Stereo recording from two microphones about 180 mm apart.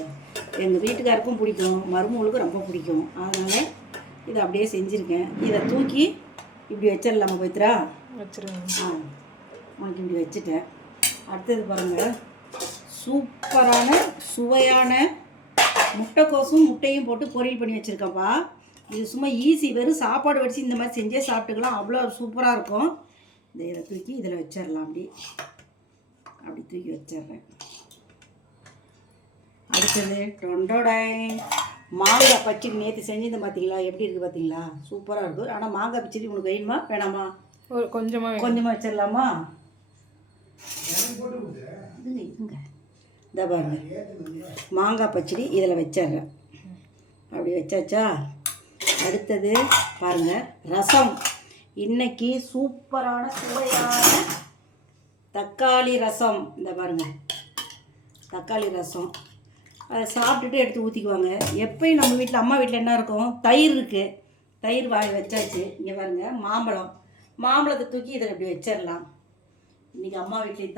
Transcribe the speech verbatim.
எங்கள் வீட்டுக்காருக்கும் பிடிக்கும், மருமகளுக்கும் ரொம்ப பிடிக்கும். அதனால் இதை அப்படியே செஞ்சுருக்கேன். இதை தூக்கி இப்படி வச்சிடலாமா பவித்ரா? வச்சுருவேன். ஆ, உனக்கு இப்படி வச்சுட்டேன். அடுத்தது பாருங்கள், சூப்பரான சுவையான முட்டைக்கோசும் முட்டையும் போட்டு பொரியல் பண்ணி வச்சுருக்கப்பா. இது சும்மா ஈஸி, வெறும் சாப்பாடு வச்சு இந்த மாதிரி செஞ்சே சாப்பிட்டுக்கலாம், அவ்வளோ சூப்பராக இருக்கும். இந்த இதை தூக்கி இதில் வச்சிடலாம். அப்படி அப்படி தூக்கி வச்சிட்றேன். அடுத்தது டொண்டோடாய் மாங்காய் பச்சடி. நேற்று செஞ்சு பார்த்தீங்களா எப்படி இருக்குது பார்த்தீங்களா? சூப்பராக இருக்குது. ஆனால் மாங்காய் பச்சடி உனக்கு வேணுமா வேணாமா? ஒரு கொஞ்சமாக கொஞ்சமாக வச்சிடலாமா? இதுங்க இதுங்க இந்த பாருங்க, மாங்காய் பச்சடி இதில் வச்சிட்றேன். அப்படி வச்சாச்சா? அடுத்தது பாருங்கள், ரசம். இன்றைக்கி சூப்பரான சுவையான தக்காளி ரசம். இந்த பாருங்கள், தக்காளி ரசம். அதை சாப்பிட்டுட்டு எடுத்து ஊற்றிக்குவாங்க. எப்போயும் நம்ம வீட்டில், அம்மா வீட்டில் என்ன இருக்கும்? தயிர் இருக்குது. தயிர் வாங்கி வச்சாச்சு. இங்கே பாருங்கள், மாம்பழம். மாம்பழத்தை தூக்கி இதில் இப்படி வச்சிடலாம். இன்றைக்கி அம்மா வீட்டில்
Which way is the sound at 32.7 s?
30° left (ahead or behind).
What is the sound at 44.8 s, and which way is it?
Speech, 45° left (ahead or behind).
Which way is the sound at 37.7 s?
10° right (ahead or behind).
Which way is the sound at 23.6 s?
65° left (ahead or behind).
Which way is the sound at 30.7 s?
60° left (ahead or behind).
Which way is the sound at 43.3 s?
35° left (ahead or behind).